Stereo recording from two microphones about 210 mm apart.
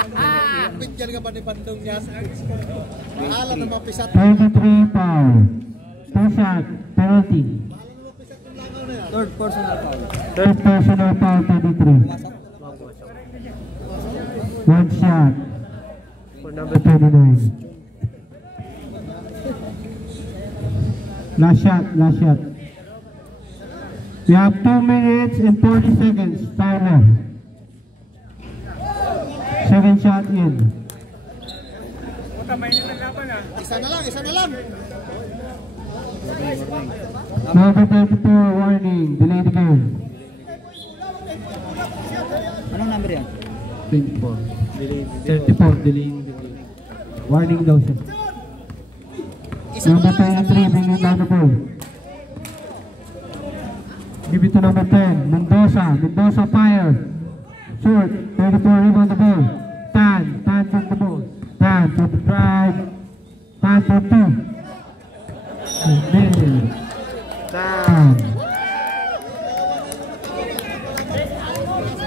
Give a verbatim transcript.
Pidyan ka ba ni Bandong yan? Bahala na mapisat. thirty-three foul. Two shot, penalty. Third personal foul. Third personal foul, thirty-three. One shot. For number thirty-nine. Last shot, last shot. We have two minutes and forty seconds. Timer. Second shot in. Isa na lang, isa na lang. Number thirty-two, warning. Delay the game. Anong number yan? twenty-four. thirty-four, delaying the game. Warning daw siya. Number thirty-three, bring it down the ball. Give it to number ten, Mendoza. Mendoza fire. Short, thirty-four, rebound the ball. Tan, Tan from the ball. Tan to the drive. Tan for two. Tan.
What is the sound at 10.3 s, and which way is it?
A man's voice, 20° left (ahead or behind).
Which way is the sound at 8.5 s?
45° right (ahead or behind).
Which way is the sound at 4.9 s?
Centre (ahead or behind).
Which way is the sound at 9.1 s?
55° left (ahead or behind).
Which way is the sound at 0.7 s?
45° right (ahead or behind).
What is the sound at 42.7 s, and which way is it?
Speech, 50° left (ahead or behind).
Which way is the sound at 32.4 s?
60° left (ahead or behind).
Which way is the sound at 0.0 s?
45° left (ahead or behind).